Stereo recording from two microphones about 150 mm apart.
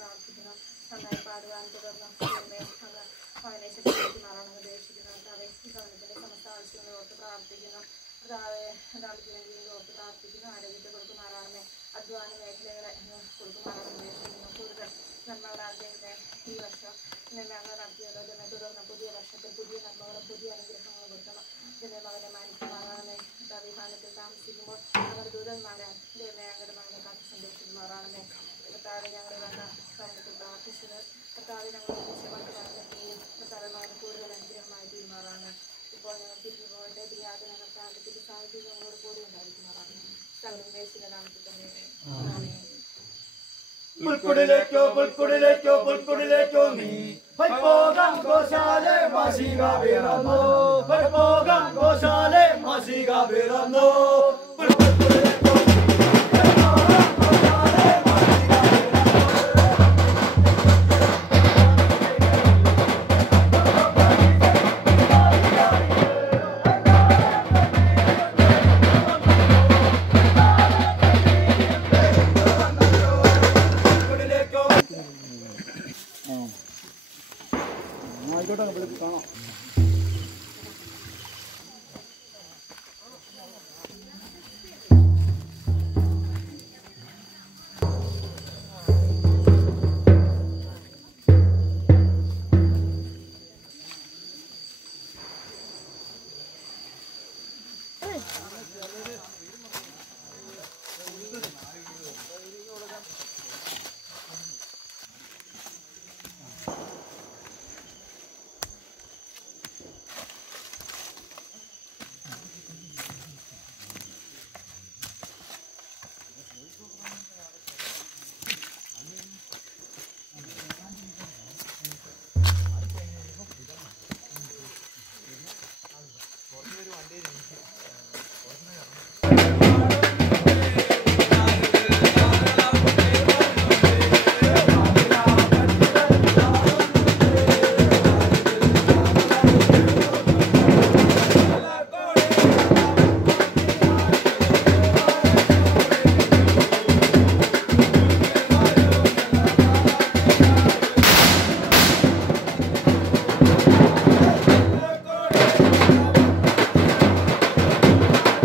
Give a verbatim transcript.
പ്രാർത്ഥിക്കുന്നു. നന്നായി പാടുവാൻ തുടർന്ന് ഭവനേശ്വരത്തിലേക്ക് മാറാണെന്ന് ഉപേക്ഷിക്കുന്നു. കർത്താവെ ഈ ഭവനത്തിൻ്റെ സമസ്ത ആവശ്യങ്ങളെ ഓർത്ത് പ്രാർത്ഥിക്കുന്നു. കർത്താവെ ദാരിദ്ര്യം ഓർത്ത് പ്രാർത്ഥിക്കുന്നു. ആരോഗ്യത്തെ കൊടുക്കുമാറാണെന്ന് അധ്വാന മേഖലകളെ കൊടുക്കുമാറാണെന്ന് ഉപേക്ഷിക്കുന്നു. കൂടുതൽ നന്മകളാൽ ദൈവമേ ഈ വർഷം ഞങ്ങൾ നടത്തിയല്ലോ ദൈവമേ തുടർന്ന് പുതിയ വർഷത്തിൽ പുതിയ നന്മകളും പുതിയ അനുഗ്രഹങ്ങളും കൊടുക്കണം. ദൈവമേ മകനെ മാനിക്കുമാറാണെന്ന് കർത്താവ് ഭവനത്തിൽ താമസിക്കുമ്പോൾ അവർ ദൂതന്മാരാൻ ദൈവമേ ഞങ്ങളുടെ മകനെ കാത്ത് സംരക്ഷിക്കുമാറാണെന്ന് കർത്താവ് ഞങ്ങൾ വന്ന ഭവനത്തിൽ പ്രാർത്ഥിച്ചത് കർത്താവ് ഞങ്ങൾ വിളിച്ചവർക്ക് വളർത്തുകയും കർത്താവ് മകന് കൂടുതൽ അനുഗ്രഹമായി തീരുമാറാണ്. ഇപ്പോൾ ഞങ്ങൾ തിരിഞ്ഞു പോകട്ടെ. തിരിയാതെ ഞങ്ങൾ താമസത്തിന്റെ സാഹചര്യം ഞങ്ങളോട് കൂടി ഉണ്ടായിരിക്കുമാറാണ്. സർവ്വദേശിക നാമത്തിൽ തന്നെ പുൽക്കുടിലേക്കോ പുൽക്കുടിലേക്കോ പുൽക്കുടിലേക്കോ നീ പോകാം ഗോശാലെ മാസിക പിറന്നു പോകാം ഗോശാലെ മാസിക പിറന്നു പുൽക്കുടിലേക്കോ കാണാം.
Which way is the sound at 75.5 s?
90° left.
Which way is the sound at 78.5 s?
90° right.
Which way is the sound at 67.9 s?
35° left (ahead or behind).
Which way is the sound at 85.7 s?
25° left (ahead or behind).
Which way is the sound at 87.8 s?
Centre (ahead or behind).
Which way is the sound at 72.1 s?
25° left (ahead or behind).